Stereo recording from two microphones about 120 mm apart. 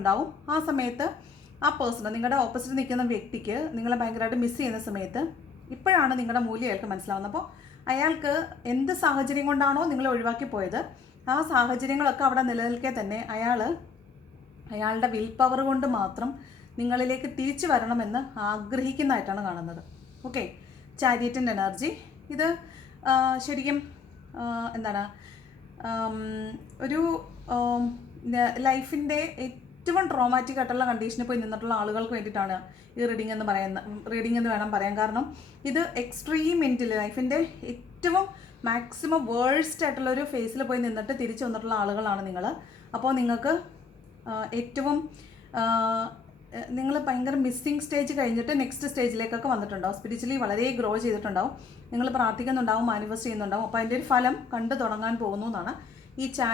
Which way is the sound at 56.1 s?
35° right (ahead or behind).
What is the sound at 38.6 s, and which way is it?
A woman's voice, 35° right (ahead or behind).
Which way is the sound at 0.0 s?
35° right (ahead or behind).